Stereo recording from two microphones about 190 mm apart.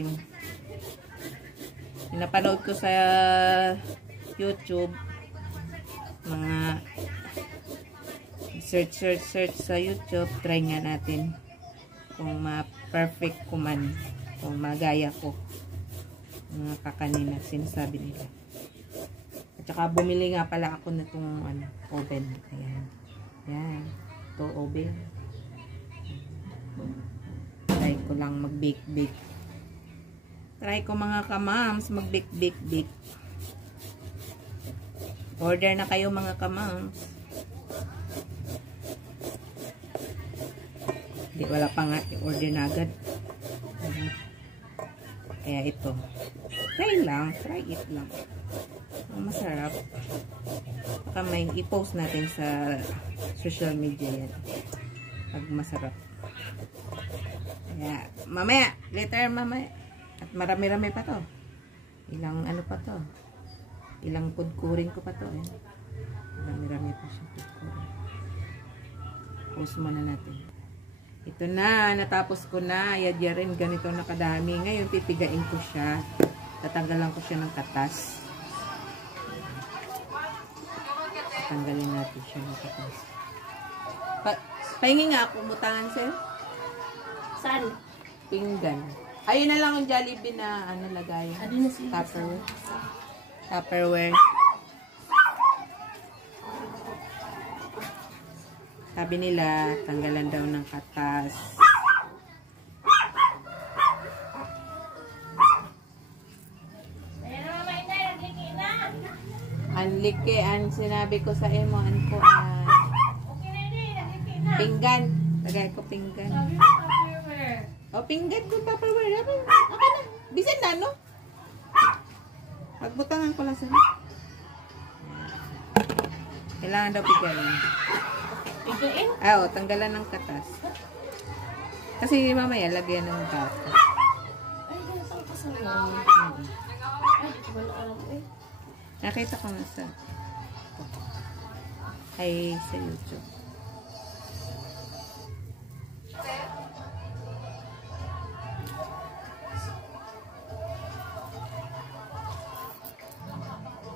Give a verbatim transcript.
napanood ko sa YouTube, mga search search search sa YouTube, try nga natin kung ma-perfect ko man, kung magaya ko mga kakanin na sinasabi nila. At saka bumili nga pala ako na itong ano, oven. Ayan. Ayan. Ito oven. Try ko lang mag-bake-bake. Try ko mga kamams mag-bake-bake-bake. Order na kayo mga kamams. Hindi, wala pa nga. Order na agad. Kaya ito. Try lang. Try it lang. Masarap. Baka may i-post natin sa social media yan. Pag masarap. Kaya, mamaya. Later mamaya. At marami-rami pa to. Ilang ano pa to. Ilang pudkurin ko pa to. Eh. Marami-rami pa siya pudkurin. Post muna natin. Ito na. Natapos ko na. Yadya rin. Ganito na kadami. Ngayon pipigain ko siya. Tatanggalan ko siya ng katas. Tanggalin natin siya ng katas. Pa pahingi nga ako. Butangan sir. Saan? Pinggan. Ayun na lang ang Jollibee na ano lagay. Tupperware. Tupperware. Sabi nila, tanggalan daw ng katas. Anlike, ang sinabi ko sa imo, an ko, an pinggan. Lagay ko pinggan. O, pinggan ko Tupperware. Okay na. Bisan na, no? Magbutangan ko lang sa kailangan daw pigain. Pigain? Ah, o, tanggalan ng katas. Kasi mamaya, lagyan ng katas. Ay, ganito ang kasalanan. Ay, di ko wala alam eh. Nakita ko na sa ay sa YouTube.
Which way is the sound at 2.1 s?
10° left (ahead or behind).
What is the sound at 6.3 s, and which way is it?
Speech, 10° left (ahead or behind).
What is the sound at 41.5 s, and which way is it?
A woman's voice, 10° left (ahead or behind).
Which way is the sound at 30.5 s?
10° left (ahead or behind).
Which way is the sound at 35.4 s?
10° left (ahead or behind).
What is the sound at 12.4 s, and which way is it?
Speech, 5° left (ahead or behind).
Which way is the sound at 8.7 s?
5° left (ahead or behind).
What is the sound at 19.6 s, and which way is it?
Speech, 10° left (ahead or behind).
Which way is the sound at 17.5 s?
50° left (ahead or behind).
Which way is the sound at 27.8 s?
20° left (ahead or behind).